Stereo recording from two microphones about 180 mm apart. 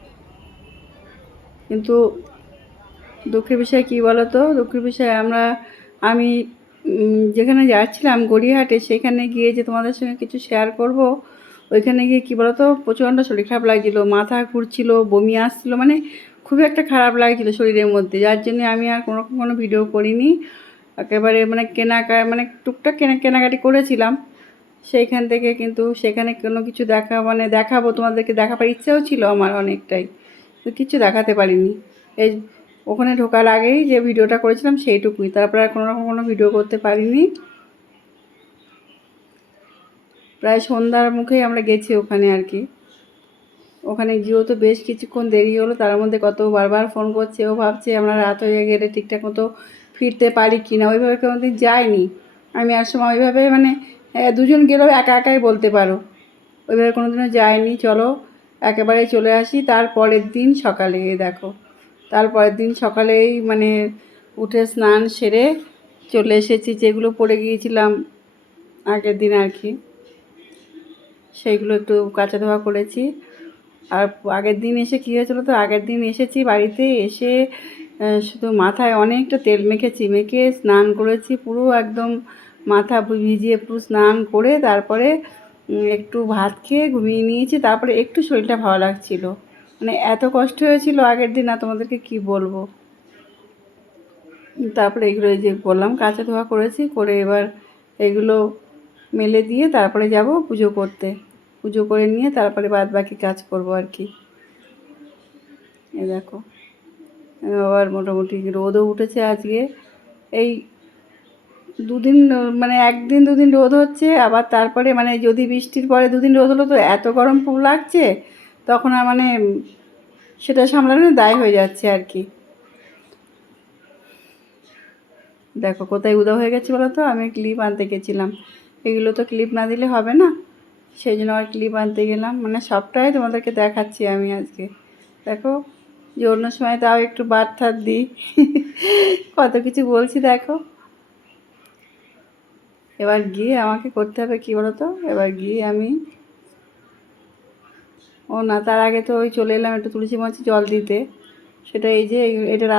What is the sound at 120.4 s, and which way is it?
Speech, 15° left (ahead or behind).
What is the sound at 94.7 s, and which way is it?
Speech, 10° left (ahead or behind).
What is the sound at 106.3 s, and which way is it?
Speech, 5° left (ahead or behind).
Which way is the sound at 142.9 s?
15° left (ahead or behind).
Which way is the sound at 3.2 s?
10° left (ahead or behind).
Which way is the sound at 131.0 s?
10° left (ahead or behind).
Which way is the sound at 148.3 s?
15° left (ahead or behind).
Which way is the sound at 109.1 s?
10° left (ahead or behind).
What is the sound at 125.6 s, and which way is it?
Speech, 10° left (ahead or behind).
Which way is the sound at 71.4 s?
10° left (ahead or behind).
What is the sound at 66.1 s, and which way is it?
Speech, 5° left (ahead or behind).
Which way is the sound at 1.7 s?
10° left (ahead or behind).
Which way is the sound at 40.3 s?
15° left (ahead or behind).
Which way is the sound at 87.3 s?
10° left (ahead or behind).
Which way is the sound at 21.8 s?
10° left (ahead or behind).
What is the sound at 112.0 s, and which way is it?
Speech, 10° left (ahead or behind).